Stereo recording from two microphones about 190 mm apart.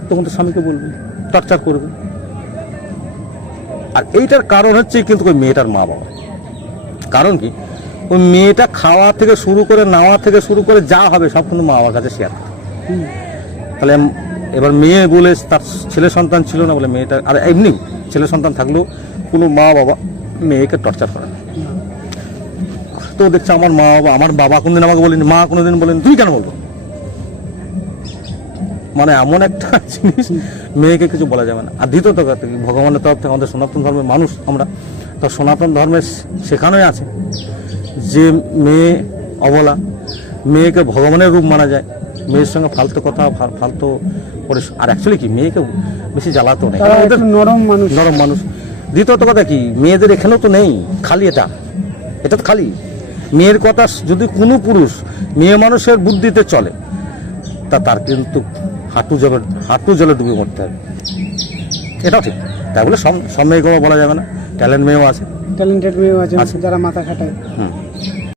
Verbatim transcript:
তখন তো স্বামীকে বলবে, টর্চার করবে। আর এইটার কারণ হচ্ছে কিন্তু ওই মেয়েটার মা বাবা। কারণ কি, ওই মেয়েটা খাওয়া থেকে শুরু করে নাওয়া থেকে শুরু করে যা হবে সব কিন্তু মা বাবার কাছে শেয়ার করে। তাহলে এবার মেয়ে বলে তার ছেলে সন্তান ছিল না বলে মেয়েটা, আর এমনি ছেলে সন্তান থাকলেও কোনো মা বাবা মেয়েকে টর্চার করে না। তো দেখছে আমার মা বাবা, আমার বাবা কোনোদিন আমাকে বলেনি, মা কোনোদিন বলেন, তুই কেন বলবো? মানে এমন একটা জিনিস, মেয়েকে কিছু বলা যাবে না। আর দ্বিতীয়ত ভগবানের তরফ থেকে আমাদের সনাতন ধর্মের মানুষ আমরা, তো সনাতন ধর্মের শেখানোই আছে যে মেয়ে অবলা, মেয়েকে ভগবানের রূপ মানা যায়, মেয়ের সঙ্গে ফালতু কথা ফালতু করে। আর অ্যাকচুয়ালি কি, মেয়েকে বেশি জ্বালাতো নেই, নরম মানুষ নরম মানুষ দ্বিতীয়ত কথা কি, মেয়েদের এখানেও তো নেই খালি, এটা এটা তো খালি মেয়ের কথা। যদি কোনো পুরুষ মেয়ে মানুষের বুদ্ধিতে চলে তা তার কিন্তু হাঁটু জলে হাঁটু জলে ডুবে মরতে হবে, এটাও ঠিক। তাই বলে সব সব মেয়েগুলো বলা যাবে না, ট্যালেন্ট মেয়েও আছে, ট্যালেন্টেড মেয়েও আছে যারা মাথা খাটায়। হুম।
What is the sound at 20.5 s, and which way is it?
A man's voice, 75° left (ahead or behind).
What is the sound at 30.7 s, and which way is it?
A man's voice, 85° left.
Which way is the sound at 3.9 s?
70° left (ahead or behind).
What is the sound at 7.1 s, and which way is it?
A man's voice, 65° left (ahead or behind).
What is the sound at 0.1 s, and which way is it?
A man's voice, 70° left (ahead or behind).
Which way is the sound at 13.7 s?
75° left (ahead or behind).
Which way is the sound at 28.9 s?
70° left (ahead or behind).